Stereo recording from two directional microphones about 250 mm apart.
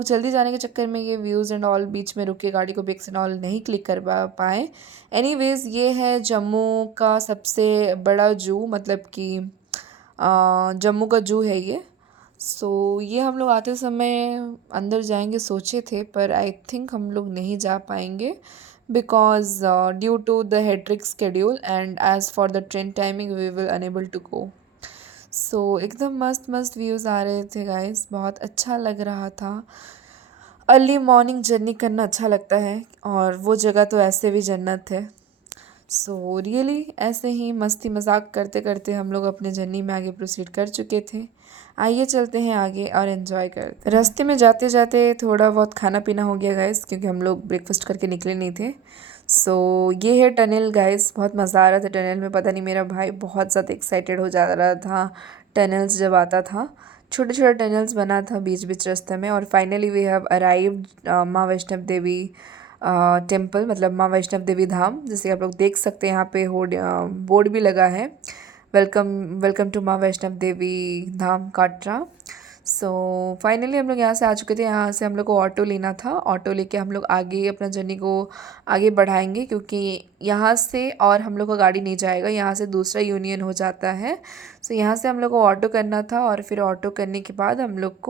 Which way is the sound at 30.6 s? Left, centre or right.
Right.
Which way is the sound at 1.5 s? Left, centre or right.
Right.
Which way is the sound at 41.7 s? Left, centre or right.
Right.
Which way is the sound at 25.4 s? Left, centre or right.
Right.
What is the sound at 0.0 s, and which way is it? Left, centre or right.
Speech, right.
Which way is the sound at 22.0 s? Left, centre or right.
Right.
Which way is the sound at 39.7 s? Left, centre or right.
Centre.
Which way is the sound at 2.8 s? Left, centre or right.
Right.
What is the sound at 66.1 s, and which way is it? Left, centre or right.
A woman's voice, centre.